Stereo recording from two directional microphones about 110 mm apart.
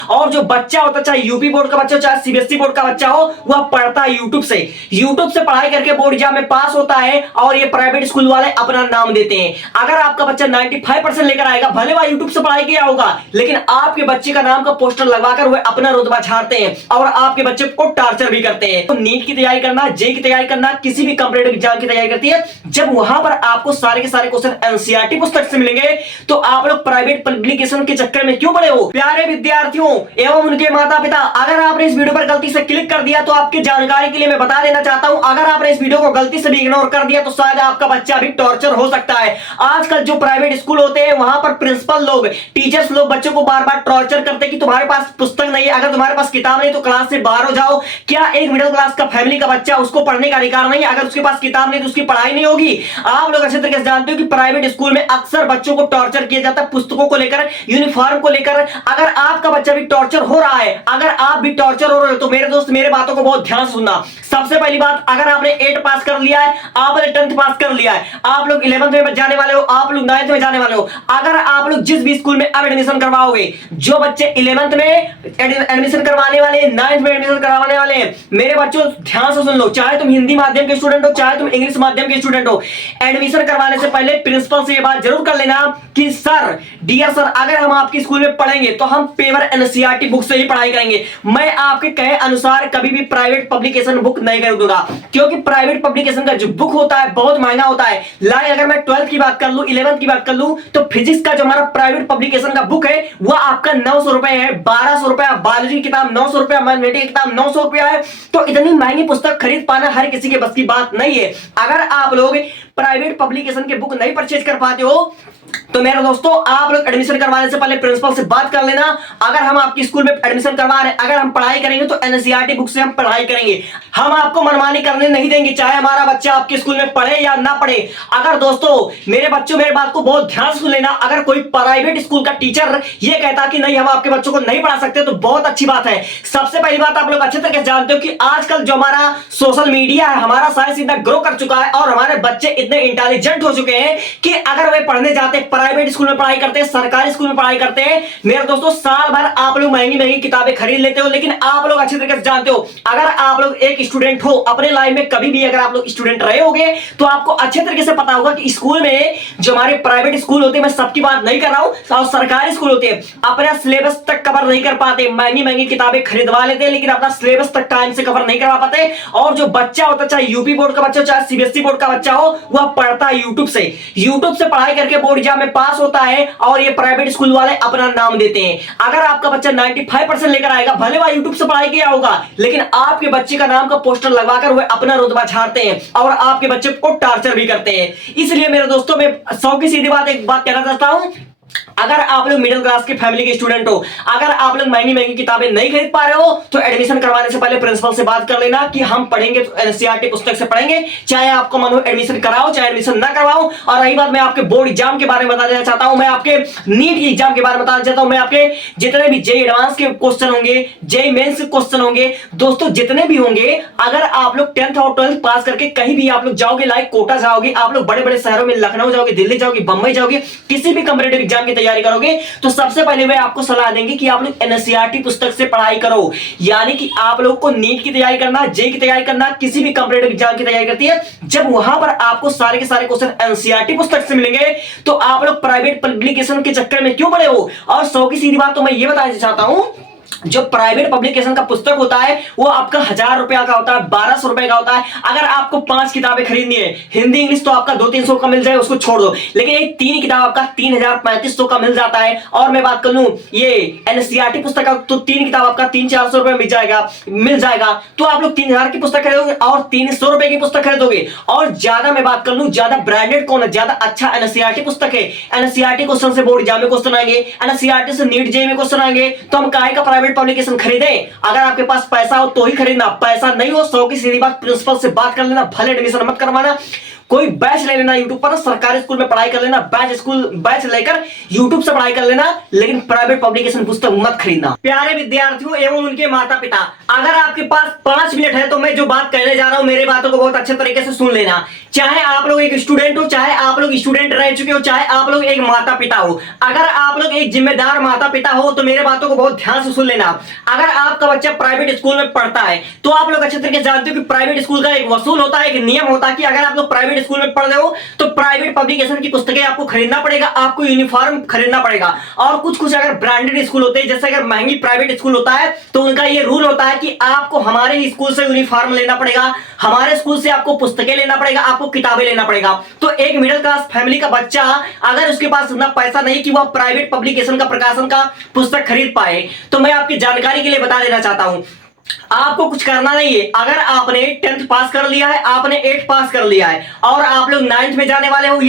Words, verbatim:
और जो बच्चा होता है, चाहे यूपी बोर्ड का बच्चा हो चाहे सीबीएसई बोर्ड का बच्चा हो, वह पढ़ता है यूट्यूब से। यूट्यूब से पढ़ाई करके बोर्ड एग्जाम में पास होता है और ये प्राइवेट स्कूल वाले अपना नाम देते हैं। अगर आपका बच्चा पचानवे परसेंट लेकर आएगा, भले वह यूट्यूब से पढ़ाई किया होगा, लेकिन आपके बच्चे का नाम का पोस्टर लगवाकर वह अपना रुतबा छाड़ते हैं और आपके बच्चे को टार्चर भी करते हैं। तो नीट की तैयारी करना, जे की तैयारी करना, किसी भी कॉम्पिटिटिव एग्जाम की तैयारी करती है, जब वहां पर आपको सारे के सारे क्वेश्चन एनसीईआरटी पुस्तक से मिलेंगे, तो आप लोग प्राइवेट पब्लिकेशन के चक्कर में क्यों पड़े हो? प्यारे विद्यार्थियों एवं उनके माता पिता, अगर आपने इस वीडियो पर गलती से क्लिक कर दिया तो आपकी जानकारी के लिए मैं बता देना चाहता हूं, अगर आपने इस वीडियो को गलती से भी इग्नोर कर दिया तो शायद आपका बच्चा भी टॉर्चर हो सकता है। आजकल जो प्राइवेट स्कूल होते हैं वहां पर प्रिंसिपल लोग, टीचर्स लोग बच्चों को बार बार टॉर्चर करते हैं कि तुम्हारे पास पुस्तक नहीं है, अगर तुम्हारे पास किताब नहीं तो क्लास से बाहर हो जाओ। क्या एक मिडिल क्लास का फैमिली का बच्चा, उसको पढ़ने का अधिकार नहीं? अगर उसके पास किताब नहीं तो उसकी पढ़ाई नहीं होगी। आप लोग अच्छे तरीके से जानते हो कि प्राइवेट स्कूल में अक्सर बच्चों को टॉर्चर किया जाता है, पुस्तकों को लेकर, यूनिफॉर्म को लेकर। अगर आपका बच्चा भी टॉर्चर हो रहा है, अगर आप भी टॉर्चर हो रहे हो, तो मेरे दोस्त मेरे बातों को बहुत ध्यान से सुनना। सबसे पहली बात, अगर आपने एट पास कर लिया है, आपने टेंथ पास कर लिया है, आप लोग इलेवेंथ में जाने वाले हो, आप लोग नाइन्थ में जाने वाले हो, अगर आप लोग जिस भी स्कूल में अब एडमिशन करवाओगे, जो बच्चे इलेवेंथ में एडमिशन करवाने वाले, नाइन्थ में एडमिशन करवाने वाले हैं, मेरे बच्चों ध्यान से सुन लो, चाहे तुम हिंदी माध्यम के स्टूडेंट हो चाहे तुम इंग्लिश माध्यम के स्टूडेंट हो, एडमिशन करवाने से पहले प्रिंसिपल से ये बात जरूर कर लेना कि सर, डियर सर, अगर हम आपके स्कूल में पढ़ेंगे तो हम पेपर एनसीईआरटी बुक से ही पढ़ाई करेंगे। मैं आपके कहे अनुसार कभी भी प्राइवेट पब्लिकेशन बुक नहीं खरीदूंगा, क्योंकि प्राइवेट पब्लिकेशन का जो बुक होता है बहुत महंगा होता है। लाइक अगर मैं ट्वेल्थ की बात कर लूं, इलेवेंथ की बात कर लूं, तो फिजिक्स का जो हमारा प्राइवेट पब्लिकेशन का बुक है वह आपका नौ सौ रुपए है, बारह सौ रुपया, बायोलॉजी की किताब नौ सौ रुपया, मैथमेटिक्स की किताब नौ सौ रुपया है। तो इतनी महंगी पुस्तक खरीद पाना हर किसी के बस की बात नहीं है। अगर आप लोग प्राइवेट पब्लिकेशन के बुक नहीं परचेज कर पाते हो तो मेरे दोस्तों, आप लोग एडमिशन करवाने से पहले प्रिंसिपल से बात कर लेना। अगर हम आपकी स्कूल में एडमिशन करवा रहे हैं, अगर हम पढ़ाई करेंगे तो एनसीईआरटी बुक से हम पढ़ाई करेंगे, हम आपको मनमानी करने नहीं देंगे, चाहे हमारा बच्चा आपके स्कूल में पढ़े या ना पढ़े। अगर दोस्तों मेरे बच्चों मेरे बात को बहुत ध्यान से सुन लेना, अगर कोई प्राइवेट स्कूल का टीचर ये कहता कि नहीं हम आपके बच्चों को नहीं पढ़ा सकते तो बहुत अच्छी बात है। सबसे पहली बात, आप लोग अच्छे तरीके से जानते हो कि आजकल जो हमारा सोशल मीडिया है, हमारा साइंस इतना ग्रो कर चुका है और हमारे बच्चे इतने इंटेलिजेंट हो चुके हैं कि अगर वे पढ़ने जाते, प्राइवेट स्कूल में पढ़ाई करते हैं, सरकारी स्कूल में पढ़ाई करते हैं, मेरे दोस्तों साल भर आप लोग महंगी महंगी किताबें खरीद लेते हो, लेकिन आप लोग अच्छे तरीके से जानते हो, अगर आप लोग एक स्टूडेंट हो अपने लाइफ में, कभी भी अगर आप लोग स्टूडेंट रहे होगे तो आपको अच्छे तरीके से पता होगा कि स्कूल में जो हमारे प्राइवेट स्कूल होते हैं, मैं सबकी बात नहीं कर रहा हूं, और सरकारी स्कूल होते हैं, अपना सिलेबस तक कवर नहीं कर पाते, महंगी महंगी किताबें खरीदवा लेते हैं लेकिन अपना सिलेबस तक टाइम से कवर नहीं करवा पाते। और जो बच्चा होता है, चाहे यूपी बोर्ड का बच्चा हो चाहे सीबीएसई बोर्ड का बच्चा हो, वह पढ़ता है यूट्यूब से। यूट्यूब से पढ़ाई करके बोर्ड एग्जाम में पास होता है और ये प्राइवेट स्कूल वाले अपना नाम देते हैं। अगर आपका बच्चा पचानवे परसेंट लेकर आएगा, भले वह यूट्यूब से पढ़ाई किया होगा, लेकिन आपके बच्चे का नाम का पोस्टर लगवाकर वह अपना रुतबा छाड़ते हैं और आपके बच्चे को टार्चर भी करते हैं। इसलिए मेरे दोस्तों मैं सौ की सीधी बात एक बात कहना चाहता हूं, अगर आप लोग मिडिल क्लास की फैमिली के स्टूडेंट हो, अगर आप लोग महंगी महंगी किताबें नहीं खरीद पा रहे हो तो एडमिशन करवाने से पहले प्रिंसिपल से बात कर लेना कि हम पढ़ेंगे तो एनसीईआरटी पुस्तक से पढ़ेंगे, चाहे आपको मन हो एडमिशन कराओ चाहे एडमिशन ना करवाओ। और रही बात, मैं आपके बोर्ड एग्जाम के बारे में बता देना चाहता हूं, मैं आपके नीट एग्जाम के बारे में बताना चाहता हूं, मैं आपके जितने भी जेई एडवांस के क्वेश्चन होंगे, जेई मेंस के क्वेश्चन होंगे, दोस्तों जितने भी होंगे, अगर आप लोग टेंथ और ट्वेल्थ पास करके कहीं भी आप लोग जाओगे, लाइक कोटा जाओगे, आप लोग बड़े बड़े शहरों में लखनऊ जाओगे, दिल्ली जाओगे, बंबई जाओगे, किसी भी कंपीटिटिव एग्जाम की तैयारी करोगे तो सबसे पहले वे आपको सलाह देंगे कि आप लोग एनसीईआरटी पुस्तक से पढ़ाई करो। यानी कि आप लोग को नीट की तैयारी करना, जेई की तैयारी करना, किसी भी कंपीटिटिव एग्जाम की तैयारी करती है, जब वहां पर आपको सारे के सारे क्वेश्चन एनसीईआरटी पुस्तक से मिलेंगे तो आप लोग प्राइवेट पब्लिकेशन के चक्कर में क्यों पड़े हो। और सौ की सीधी बात तो मैं ये बताना चाहता हूं, जो प्राइवेट पब्लिकेशन का पुस्तक होता है वो आपका हजार रुपया का होता है, बारह सौ रुपए का होता है। अगर आपको पांच किताबें खरीदनी है, हिंदी इंग्लिश तो आपका दो तीन सौ का मिल जाए, उसको छोड़ दो, लेकिन एक तीन किताब आपका तीन हजार पैंतीस सौ का मिल जाता है। और मैं बात कर लूं ये एनसीईआरटी पुस्तक का, तो तीन किताब आपका तीन चार सौ रुपए मिल जाएगा मिल जाएगा तो आप लोग तीन हजार की पुस्तक खरीदोगे और तीन सौ रुपए की पुस्तक खरीदोगे। और ज्यादा मैं बात कर लूं, ज्यादा ब्रांडेड कौन है, ज्यादा अच्छा एनसीईआरटी पुस्तक है। एनसीईआरटी क्वेश्चन से बोर्ड एग्जाम में क्वेश्चन आएंगे, एनसीईआरटी से नीट जेई में क्वेश्चन आएंगे, तो हम काहे का प्राइवेट पब्लिकेशन खरीदे। अगर आपके पास पैसा हो तो ही खरीदना, पैसा नहीं हो सौ की सीधी बात प्रिंसिपल से बात कर लेना, भले एडमिशन मत करवाना, कोई बैच ले लेना यूट्यूब पर, सरकारी स्कूल में पढ़ाई कर लेना, बैच स्कूल बैच लेकर यूट्यूब से पढ़ाई कर लेना, लेकिन प्राइवेट पब्लिकेशन पुस्तक मत खरीदना। प्यारे विद्यार्थियों एवं उनके माता पिता, अगर आपके पास पांच मिनट है तो मैं जो बात कहने जा रहा हूं मेरे बातों को बहुत अच्छे तरीके से सुन लेना। चाहे आप लोग एक स्टूडेंट हो, चाहे आप लोग स्टूडेंट रह चुके हो, चाहे आप लोग एक माता पिता हो, अगर आप लोग एक जिम्मेदार माता पिता हो तो मेरे बातों को बहुत ध्यान से सुन लेना। अगर आपका बच्चा प्राइवेट स्कूल में पढ़ता है तो आप लोग अच्छे तरीके से जानते हो कि प्राइवेट स्कूल का एक वसूल होता है, एक नियम होता है कि अगर आप लोग प्राइवेट स्कूल में पढ़ रहे हो तो प्राइवेट पब्लिकेशन की पुस्तकें आपको खरीदना पड़ेगा, आपको यूनिफॉर्म खरीदना पड़ेगा। और कुछ कुछ अगर ब्रांडेड स्कूल होते हैं, जैसे अगर महंगी प्राइवेट स्कूल होता है तो उनका ये रूल होता है कि आपको हमारे स्कूल से यूनिफॉर्म लेना पड़ेगा, हमारे स्कूल से आपको पुस्तकें लेना पड़ेगा, आपको किताबें लेना पड़ेगा। तो एक मिडिल क्लास फैमिली का बच्चा अगर उसके पास इतना पैसा नहीं कि वह प्राइवेट पब्लिकेशन का प्रकाशन का पुस्तक खरीद पाए, तो मैं आपकी जानकारी के लिए बता देना चाहता हूं, आपको कुछ करना नहीं है। अगर आपने टेंथ पास कर लिया है, आपने एट पास कर लिया है और आप लोग नाइन्थ में जाने वाले हो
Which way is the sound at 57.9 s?
30° left (ahead or behind).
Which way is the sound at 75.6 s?
35° left (ahead or behind).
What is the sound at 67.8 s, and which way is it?
Speech, 35° left (ahead or behind).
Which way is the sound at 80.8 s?
35° left (ahead or behind).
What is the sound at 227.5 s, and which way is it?
Speech, 35° left (ahead or behind).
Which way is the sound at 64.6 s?
30° left (ahead or behind).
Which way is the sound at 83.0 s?
30° left (ahead or behind).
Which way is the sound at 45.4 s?
30° left (ahead or behind).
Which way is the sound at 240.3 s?
35° left (ahead or behind).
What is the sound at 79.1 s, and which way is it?
Speech, 35° left (ahead or behind).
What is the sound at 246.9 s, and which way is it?
Speech, 35° left (ahead or behind).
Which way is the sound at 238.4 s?
35° left (ahead or behind).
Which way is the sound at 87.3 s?
35° left (ahead or behind).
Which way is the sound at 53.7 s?
35° left (ahead or behind).